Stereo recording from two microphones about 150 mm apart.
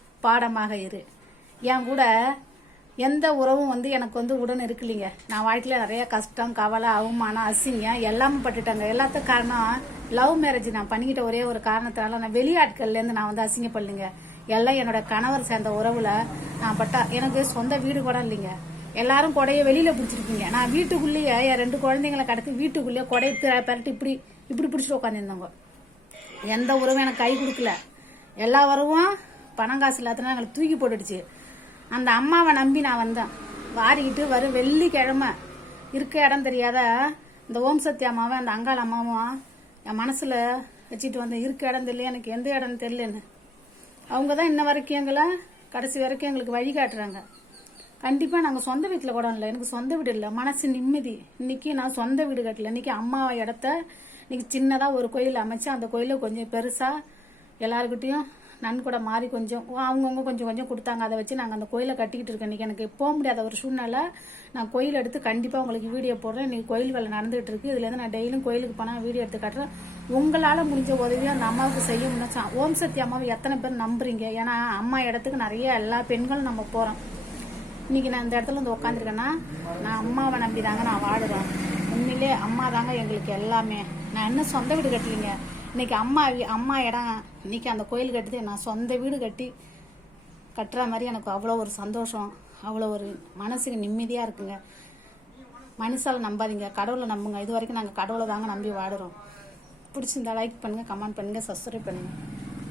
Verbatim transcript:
பாடமாக இரு. என் கூட எந்த உறவும் வந்து எனக்கு வந்து உடன் இருக்குல்லைங்க. நான் வாழ்க்கையில் நிறைய கஷ்டம், கவலை, அவமானம், அசிங்கம் எல்லாமே பட்டுட்டாங்க. எல்லாத்துக்கும் காரணம் லவ் மேரேஜ் நான் பண்ணிக்கிட்ட ஒரே ஒரு காரணத்தினால நான் வெளியாட்கள்லேருந்து நான் வந்து அசிங்கப்படலைங்க. எல்லாம் என்னோட கணவர் சேர்ந்த உறவுல நான் பட்டா. எனக்கு சொந்த வீடு கூட இல்லைங்க. எல்லாரும் கொடையை வெளியில பிடிச்சிருக்கீங்க. நான் வீட்டுக்குள்ளேயே என் ரெண்டு குழந்தைங்களை கடத்தி வீட்டுக்குள்ளேயே கொடையை பரட்டி இப்படி இப்படி பிடிச்சிட்டு உட்காந்துருந்தவங்க. எந்த உறவும் எனக்கு கை கொடுக்கல. எல்லா உறவும் பணம் காசு இல்லாதனால எங்களுக்கு தூக்கி போட்டுடுச்சு. அந்த அம்மாவை நம்பி நான் வந்தேன். வாரிக்கிட்டு வரும் வெள்ளிக்கிழமை இருக்க இடம் தெரியாத இந்த ஓம் சக்தி அம்மாவை அந்த அங்காள் அம்மாவும் என் மனசுல வச்சுட்டு வந்தேன். இருக்க இடம் தெரியல, எனக்கு எந்த இடம் தெரியலன்னு. அவங்க தான் இன்ன வரைக்கும் எங்களை கடைசி வரைக்கும் எங்களுக்கு வழி காட்டுறாங்க. கண்டிப்பாக நாங்கள் சொந்த வீட்டில் கூட இல்லை. எனக்கு சொந்த வீடு இல்லை. மனசு நிம்மதி. இன்னைக்கு நான் சொந்த வீடு கட்டல. இன்னைக்கு அம்மா இடத்த இன்னைக்கு சின்னதாக ஒரு கோயில் அமைச்சு அந்த கோயிலில் கொஞ்சம் பெருசாக எல்லாருக்கிட்டையும் நன்கொடை மாறி கொஞ்சம் அவங்கவுங்க கொஞ்சம் கொஞ்சம் கொடுத்தாங்க. அதை வச்சு நாங்கள் அந்த கோயிலை கட்டிக்கிட்டு இருக்கோம். இன்னைக்கு எனக்கு போக முடியாத ஒரு சூழ்நிலை. நான் கோயில் எடுத்து கண்டிப்பாக உங்களுக்கு வீடியோ போடுறேன். இன்னைக்கு கோயில் வேலை நடந்துகிட்டு இருக்கு. இதுலேருந்து நான் டெய்லியும் கோயிலுக்கு போனால் வீடியோ எடுத்து காட்டுறேன். உங்களால் முடிஞ்ச உதவியை அந்த அம்மாவுக்கு செய்ய முடிச்சா. ஓம் சக்தி அம்மாவை எத்தனை பேர் நம்புறீங்க? ஏன்னா அம்மா இடத்துக்கு நிறைய எல்லா பெண்களும் நம்ம போகிறோம். இன்னைக்கு நான் இந்த இடத்துல வந்து உட்காந்துருக்கேன்னா நான் அம்மாவை நம்பி தாங்க நான் வாடுறேன். உண்மையிலே அம்மா தாங்க எங்களுக்கு எல்லாமே. நான் இன்னும் சொந்த வீடு கட்டலிங்க. இன்னைக்கு அம்மா அம்மா இடம் இன்னைக்கு அந்த கோயில் கட்டுது. நான் சொந்த வீடு கட்டி கட்டுற மாதிரி எனக்கு அவ்வளோ ஒரு சந்தோஷம், அவ்வளோ ஒரு மனசுக்கு நிம்மதியாக இருக்குங்க. மனுஷால நம்பாதீங்க, கடவுளை நம்புங்க. இது வரைக்கும் நாங்கள் கடவுளை தாங்க நம்பி வாடுறோம். பிடிச்சிருந்தா லைக் பண்ணுங்கள், கமெண்ட் பண்ணுங்கள், சப்ஸ்கிரைப் பண்ணுங்கள்.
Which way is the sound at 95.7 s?
10° right (ahead or behind).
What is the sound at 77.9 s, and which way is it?
A woman's voice, 15° right (ahead or behind).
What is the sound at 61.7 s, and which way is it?
A woman's voice, 15° right (ahead or behind).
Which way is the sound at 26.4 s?
15° right (ahead or behind).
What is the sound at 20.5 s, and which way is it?
A woman's voice, 10° right (ahead or behind).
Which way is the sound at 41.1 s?
15° right (ahead or behind).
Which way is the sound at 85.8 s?
10° right (ahead or behind).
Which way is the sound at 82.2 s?
15° right (ahead or behind).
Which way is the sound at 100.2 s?
10° right (ahead or behind).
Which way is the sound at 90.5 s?
15° right (ahead or behind).